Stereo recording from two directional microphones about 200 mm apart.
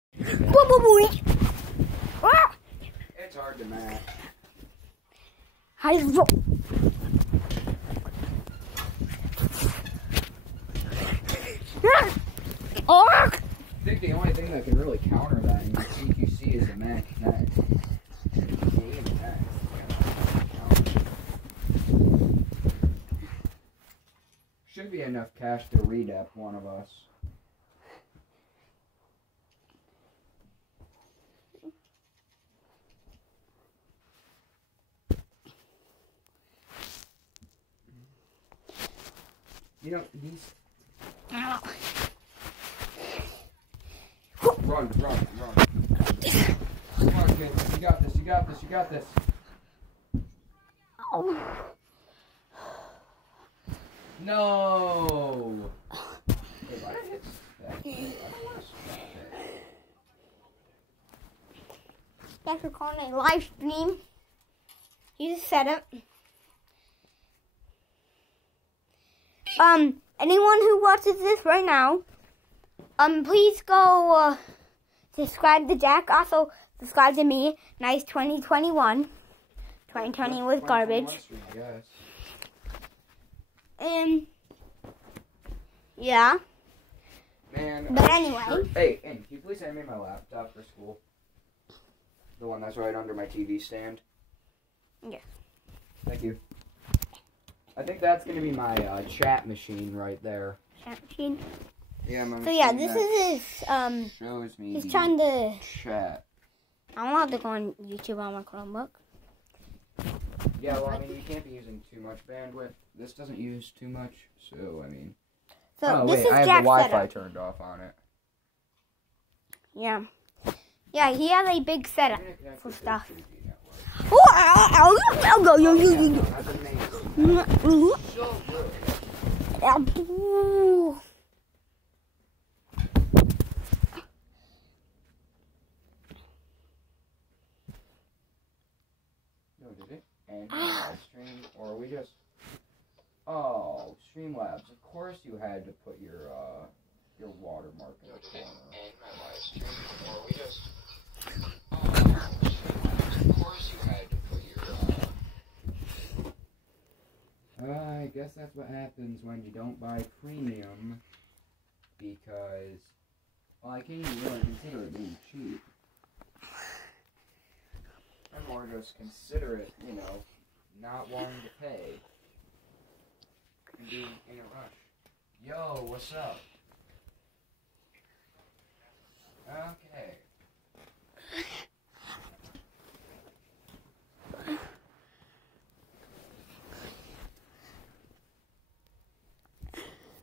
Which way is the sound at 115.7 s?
20° right (ahead or behind).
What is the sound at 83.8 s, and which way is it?
Speech, 15° left (ahead or behind).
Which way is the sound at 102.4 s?
Centre (ahead or behind).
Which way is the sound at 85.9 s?
Centre (ahead or behind).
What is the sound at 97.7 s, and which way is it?
Speech, 20° right (ahead or behind).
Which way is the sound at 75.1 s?
20° right (ahead or behind).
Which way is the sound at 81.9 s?
5° right (ahead or behind).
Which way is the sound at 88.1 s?
20° left (ahead or behind).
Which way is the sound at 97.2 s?
Centre (ahead or behind).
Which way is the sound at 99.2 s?
30° right (ahead or behind).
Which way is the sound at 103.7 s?
Centre (ahead or behind).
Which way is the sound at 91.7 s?
15° right (ahead or behind).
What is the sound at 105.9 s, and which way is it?
Speech, 5° left (ahead or behind).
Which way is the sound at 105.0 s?
20° right (ahead or behind).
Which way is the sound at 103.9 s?
20° right (ahead or behind).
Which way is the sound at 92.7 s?
20° right (ahead or behind).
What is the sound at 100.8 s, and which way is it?
Speech, centre (ahead or behind).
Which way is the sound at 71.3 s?
10° right (ahead or behind).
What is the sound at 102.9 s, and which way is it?
Speech, 15° right (ahead or behind).